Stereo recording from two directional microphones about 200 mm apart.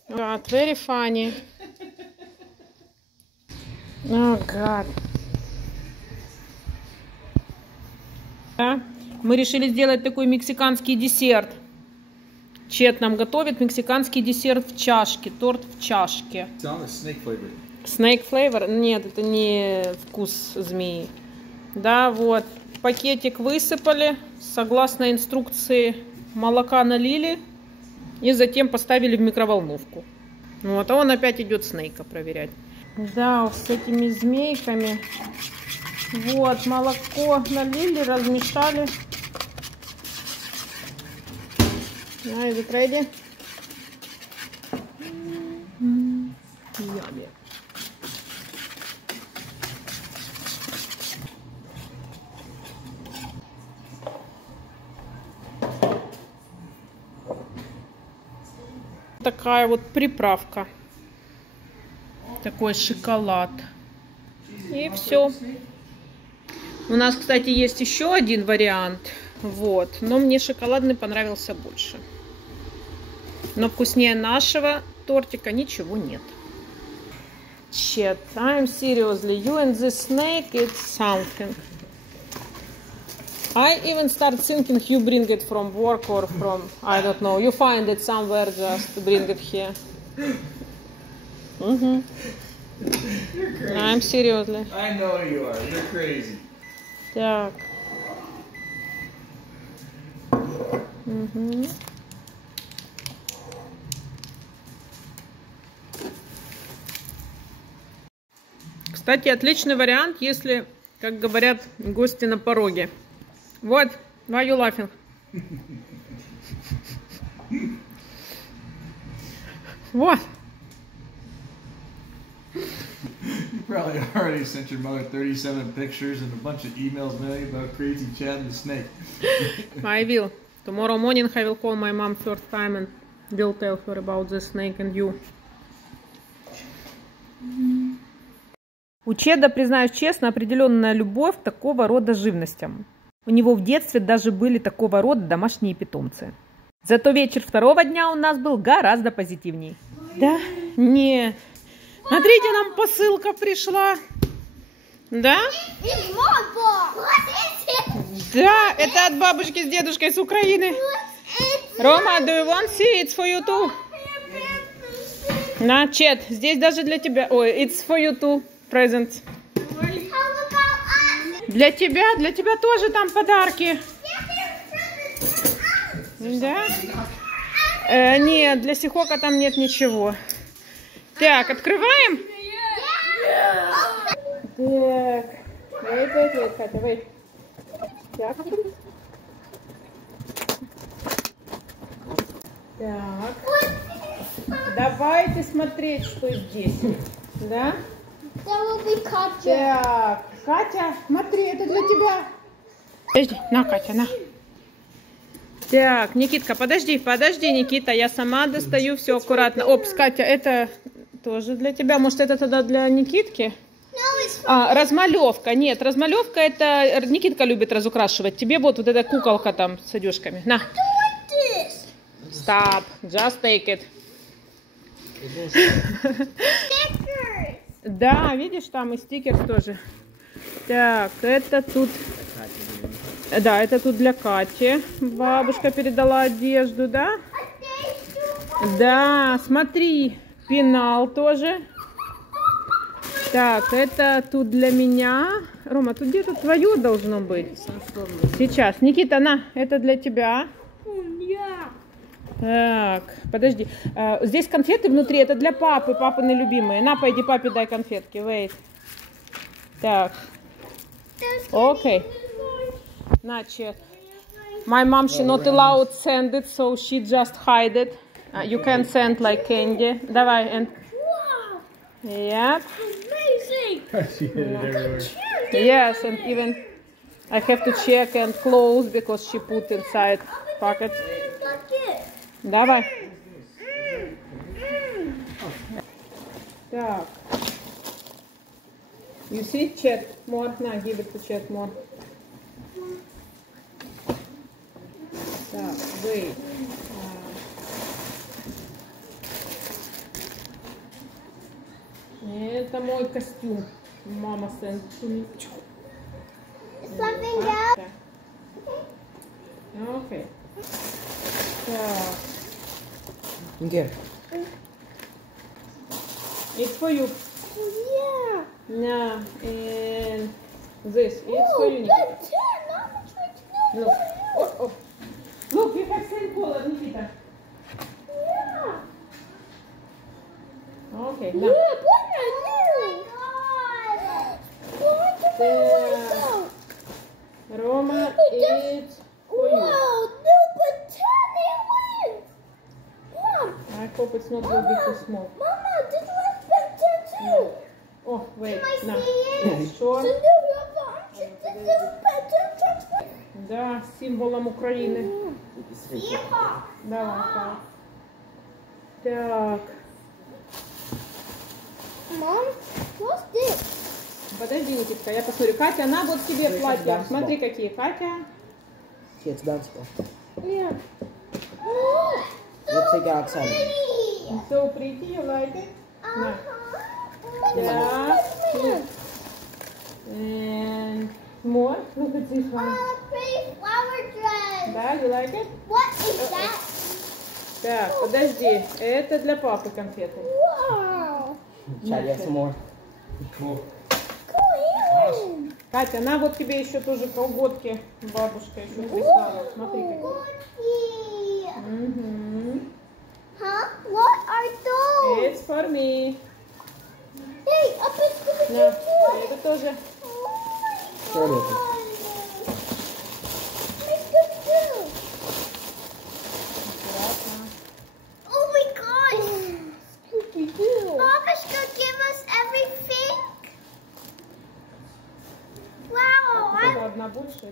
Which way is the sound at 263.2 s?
15° left (ahead or behind).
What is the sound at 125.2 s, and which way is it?
Speech, centre (ahead or behind).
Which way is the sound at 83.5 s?
25° left (ahead or behind).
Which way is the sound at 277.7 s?
20° left (ahead or behind).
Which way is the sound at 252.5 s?
35° left (ahead or behind).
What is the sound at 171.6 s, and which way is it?
Speech, 5° left (ahead or behind).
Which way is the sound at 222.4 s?
20° left (ahead or behind).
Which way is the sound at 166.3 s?
Centre (ahead or behind).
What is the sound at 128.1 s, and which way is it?
Speech, 10° right (ahead or behind).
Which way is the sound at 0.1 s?
Centre (ahead or behind).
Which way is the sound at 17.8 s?
5° left (ahead or behind).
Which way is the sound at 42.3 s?
15° right (ahead or behind).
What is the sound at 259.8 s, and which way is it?
Speech, 15° left (ahead or behind).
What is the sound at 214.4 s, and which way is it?
Speech, 15° left (ahead or behind).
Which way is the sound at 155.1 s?
Centre (ahead or behind).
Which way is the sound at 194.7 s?
10° left (ahead or behind).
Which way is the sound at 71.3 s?
Centre (ahead or behind).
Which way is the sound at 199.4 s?
15° left (ahead or behind).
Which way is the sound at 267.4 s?
5° left (ahead or behind).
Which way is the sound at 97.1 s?
5° left (ahead or behind).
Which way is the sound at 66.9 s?
5° left (ahead or behind).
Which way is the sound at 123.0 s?
5° right (ahead or behind).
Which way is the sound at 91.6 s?
5° left (ahead or behind).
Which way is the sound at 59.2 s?
5° right (ahead or behind).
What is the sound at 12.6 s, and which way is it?
A woman's voice, 5° left (ahead or behind).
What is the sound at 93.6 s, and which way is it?
Speech, centre (ahead or behind).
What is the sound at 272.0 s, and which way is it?
Speech, 10° left (ahead or behind).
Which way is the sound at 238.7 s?
15° left (ahead or behind).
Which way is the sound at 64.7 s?
Centre (ahead or behind).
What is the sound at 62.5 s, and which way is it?
Speech, 5° right (ahead or behind).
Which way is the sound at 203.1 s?
10° left (ahead or behind).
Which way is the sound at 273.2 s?
70° left (ahead or behind).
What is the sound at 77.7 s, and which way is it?
A woman's voice, 5° left (ahead or behind).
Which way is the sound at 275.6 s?
5° left (ahead or behind).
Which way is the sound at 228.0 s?
10° left (ahead or behind).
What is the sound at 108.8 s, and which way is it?
Speech, 5° right (ahead or behind).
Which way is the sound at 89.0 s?
10° left (ahead or behind).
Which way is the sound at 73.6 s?
5° right (ahead or behind).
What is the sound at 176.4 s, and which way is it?
Speech, 5° right (ahead or behind).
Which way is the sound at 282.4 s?
20° left (ahead or behind).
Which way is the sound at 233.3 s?
10° left (ahead or behind).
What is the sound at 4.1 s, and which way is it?
Speech, 15° left (ahead or behind).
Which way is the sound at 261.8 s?
25° left (ahead or behind).